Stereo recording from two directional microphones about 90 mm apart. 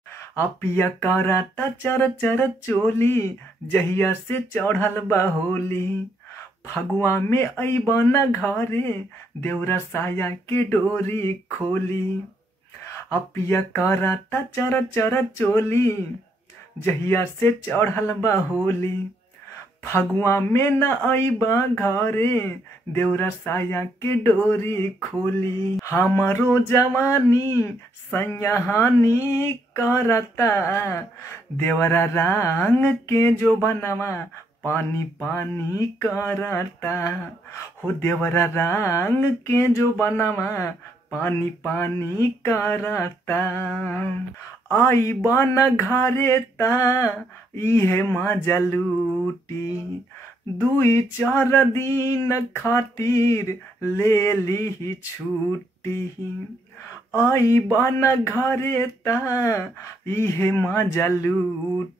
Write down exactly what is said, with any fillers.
आ पिया कराता चर चर चोली जहिया से चढ़ल बा होली। फगुआ में अइबना घरे देवरा साया के डोरी खोली। आ पिया कराता चर चर चोली जहिया से चढ़ल बा होली। फगुआ में न अइबा घरे देवरा साया के डोरी खोली। हमारो जवानी सयाहानी करता देवरा रंग के जो बनवा पानी पानी करता हो। देवरा रंग के जो बनवा पानी पानी करता। आई बन घरे ता इहे मजा लूटी। दुई चार दिन खातिर ले ली छुट्टी। आई बन घरे ता इहे मजा लूटी।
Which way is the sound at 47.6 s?
25° left (ahead or behind).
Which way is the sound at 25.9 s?
25° left (ahead or behind).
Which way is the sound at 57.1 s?
25° left (ahead or behind).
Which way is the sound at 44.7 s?
30° left (ahead or behind).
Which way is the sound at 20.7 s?
30° left (ahead or behind).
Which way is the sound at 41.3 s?
25° left (ahead or behind).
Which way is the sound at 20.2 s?
30° left (ahead or behind).